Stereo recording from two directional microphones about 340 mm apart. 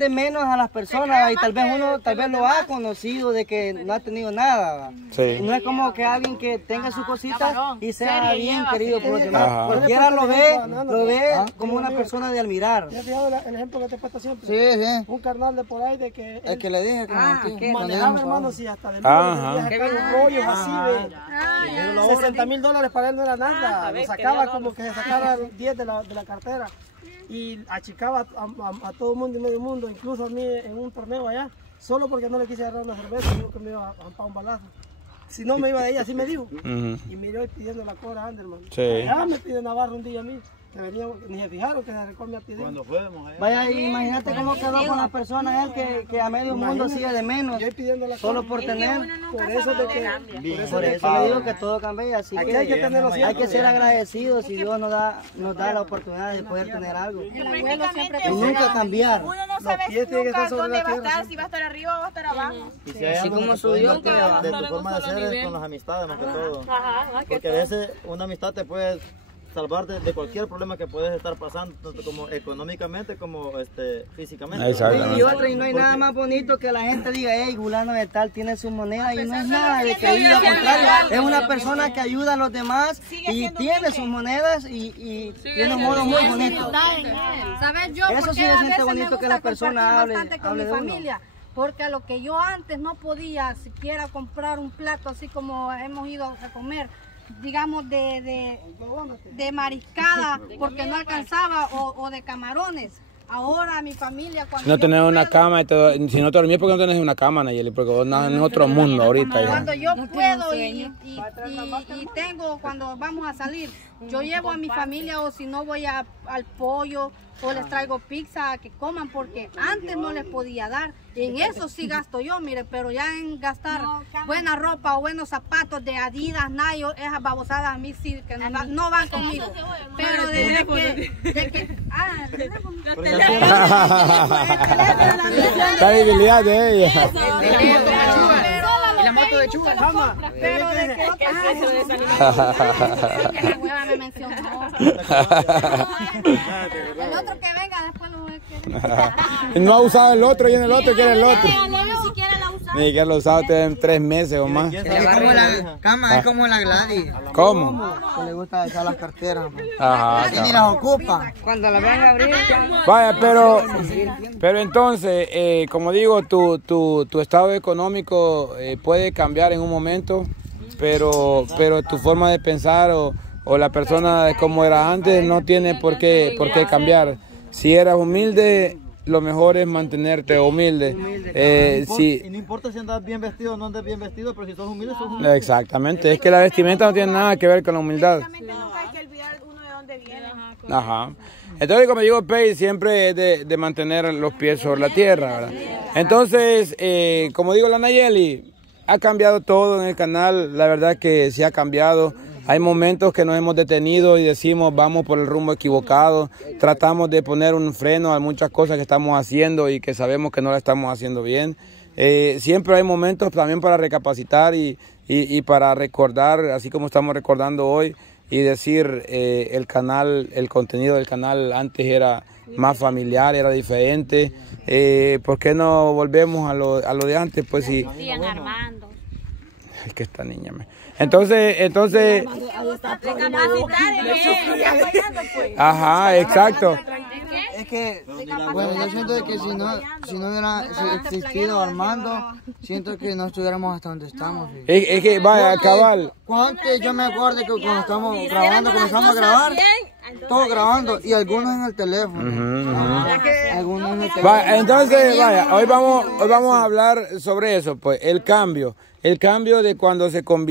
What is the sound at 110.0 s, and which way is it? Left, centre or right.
Speech, right.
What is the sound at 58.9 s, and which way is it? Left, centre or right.
Speech, centre.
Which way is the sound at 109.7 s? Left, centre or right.
Centre.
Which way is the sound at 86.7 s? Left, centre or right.
Centre.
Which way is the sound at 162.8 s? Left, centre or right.
Centre.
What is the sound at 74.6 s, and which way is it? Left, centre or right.
Speech, centre.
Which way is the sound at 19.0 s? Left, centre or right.
Centre.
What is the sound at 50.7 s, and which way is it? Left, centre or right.
Speech, centre.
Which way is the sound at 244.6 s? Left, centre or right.
Centre.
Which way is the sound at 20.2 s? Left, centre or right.
Right.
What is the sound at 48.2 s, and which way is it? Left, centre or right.
Speech, centre.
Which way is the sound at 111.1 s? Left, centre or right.
Centre.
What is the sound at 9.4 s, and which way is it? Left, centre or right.
Speech, centre.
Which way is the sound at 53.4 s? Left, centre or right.
Centre.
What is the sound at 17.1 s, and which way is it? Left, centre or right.
A woman's voice, left.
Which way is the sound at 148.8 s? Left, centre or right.
Centre.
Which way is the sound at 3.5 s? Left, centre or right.
Centre.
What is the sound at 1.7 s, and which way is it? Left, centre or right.
Speech, right.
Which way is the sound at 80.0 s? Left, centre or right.
Right.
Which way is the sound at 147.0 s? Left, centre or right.
Centre.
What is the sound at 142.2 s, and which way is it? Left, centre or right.
A man's voice, centre.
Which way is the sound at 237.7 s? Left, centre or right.
Centre.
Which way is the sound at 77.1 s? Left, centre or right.
Centre.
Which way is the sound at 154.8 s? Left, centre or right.
Left.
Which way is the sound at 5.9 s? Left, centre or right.
Centre.